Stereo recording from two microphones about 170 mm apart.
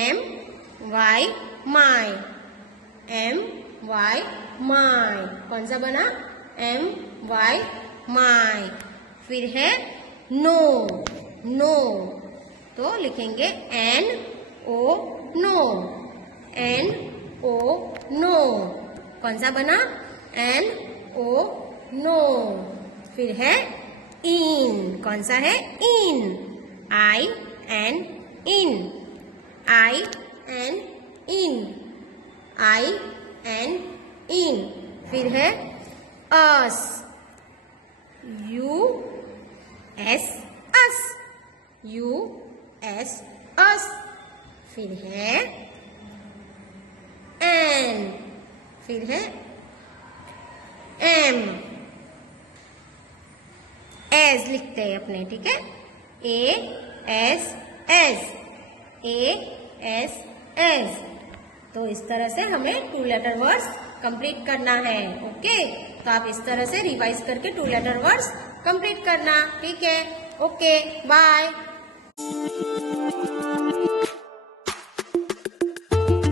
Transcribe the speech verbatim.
M Y my, M Y my, कौन सा बना? M Y my। फिर है नो, नो तो लिखेंगे N O no, N O no, कौन सा बना? N O no. फिर है इन, कौन सा है? इन, I N in, I N in, I N इन। फिर है us, U S us, U S us। फिर है N, फिर है M, S लिखते हैं अपने, ठीक है? A S S, A S S। तो इस तरह से हमें टू लेटर वर्ड्स कंप्लीट करना है। ओके, तो आप इस तरह से रिवाइज करके टू लेटर वर्ड्स कंप्लीट करना, ठीक है? Okay, bye.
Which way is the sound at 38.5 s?
70° right (ahead or behind).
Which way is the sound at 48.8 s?
65° right (ahead or behind).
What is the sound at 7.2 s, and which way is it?
A woman's voice, 60° right (ahead or behind).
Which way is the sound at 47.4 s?
65° right (ahead or behind).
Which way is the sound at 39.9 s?
65° right (ahead or behind).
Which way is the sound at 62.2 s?
55° right (ahead or behind).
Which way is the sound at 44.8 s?
70° right (ahead or behind).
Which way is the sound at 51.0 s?
65° right (ahead or behind).